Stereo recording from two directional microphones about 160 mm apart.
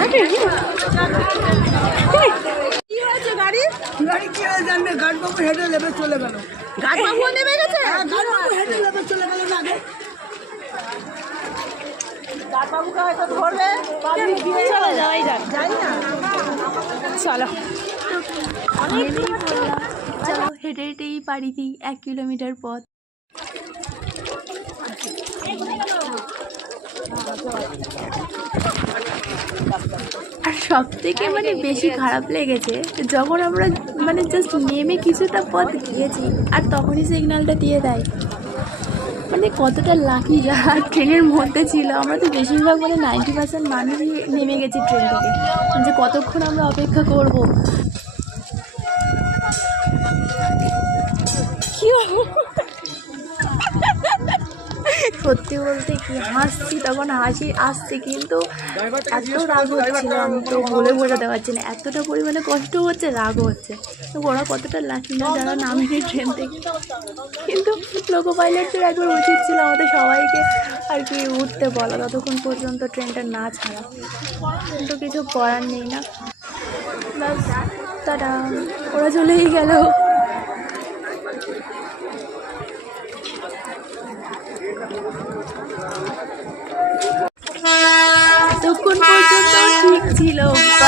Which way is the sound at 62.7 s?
5° right (ahead or behind).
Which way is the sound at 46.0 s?
30° right (ahead or behind).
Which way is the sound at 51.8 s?
40° left (ahead or behind).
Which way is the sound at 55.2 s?
10° right (ahead or behind).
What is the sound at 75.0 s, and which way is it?
Speech, 10° right (ahead or behind).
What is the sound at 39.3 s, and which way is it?
Speech, 50° right (ahead or behind).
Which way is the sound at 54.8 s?
5° left (ahead or behind).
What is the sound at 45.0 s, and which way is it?
Speech, 15° left (ahead or behind).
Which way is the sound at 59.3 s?
30° right (ahead or behind).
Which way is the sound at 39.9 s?
30° right (ahead or behind).